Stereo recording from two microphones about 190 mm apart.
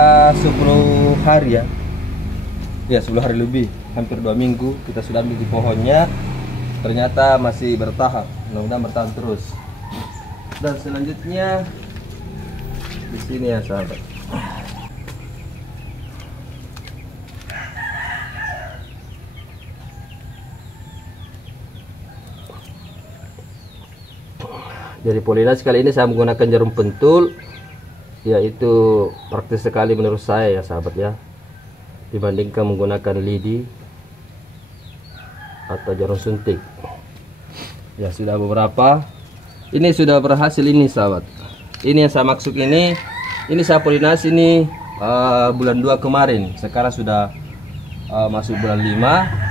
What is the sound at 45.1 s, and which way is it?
A man's voice, 20° right (ahead or behind).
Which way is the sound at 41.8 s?
35° right (ahead or behind).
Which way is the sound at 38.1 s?
40° right (ahead or behind).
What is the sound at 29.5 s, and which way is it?
Speech, 5° left (ahead or behind).